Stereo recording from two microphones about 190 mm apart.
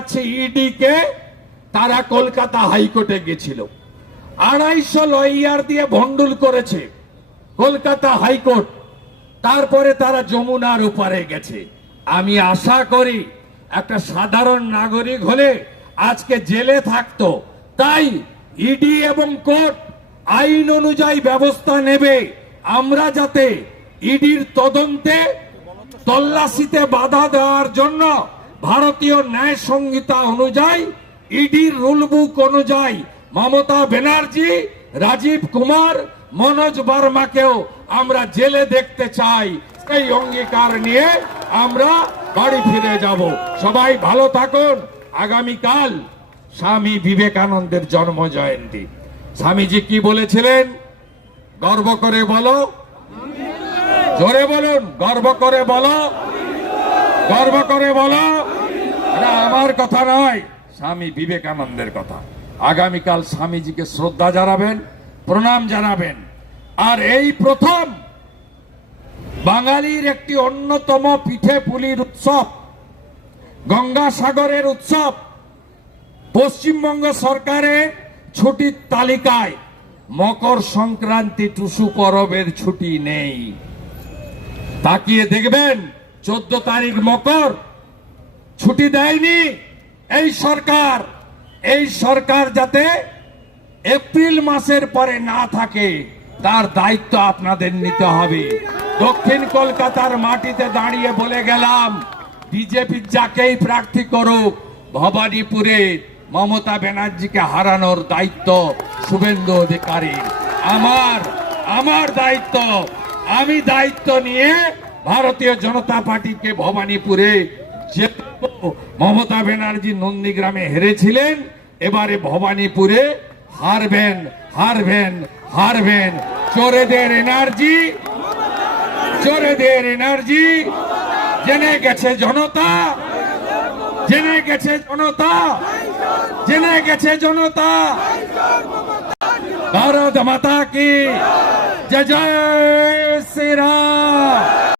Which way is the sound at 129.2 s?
50° right (ahead or behind).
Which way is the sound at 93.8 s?
50° right (ahead or behind).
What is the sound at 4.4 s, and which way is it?
A man's voice, 50° right (ahead or behind).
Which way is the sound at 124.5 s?
50° right (ahead or behind).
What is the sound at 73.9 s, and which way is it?
A man's voice, 50° right (ahead or behind).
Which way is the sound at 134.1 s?
50° right (ahead or behind).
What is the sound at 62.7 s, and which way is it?
A man's voice, 45° right (ahead or behind).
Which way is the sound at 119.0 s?
50° right (ahead or behind).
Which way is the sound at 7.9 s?
50° right (ahead or behind).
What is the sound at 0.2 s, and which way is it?
A man's voice, 50° right (ahead or behind).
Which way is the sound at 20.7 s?
45° right (ahead or behind).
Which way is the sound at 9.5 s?
45° right (ahead or behind).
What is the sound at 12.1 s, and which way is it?
A man's voice, 50° right (ahead or behind).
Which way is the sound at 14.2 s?
45° right (ahead or behind).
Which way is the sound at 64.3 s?
50° right (ahead or behind).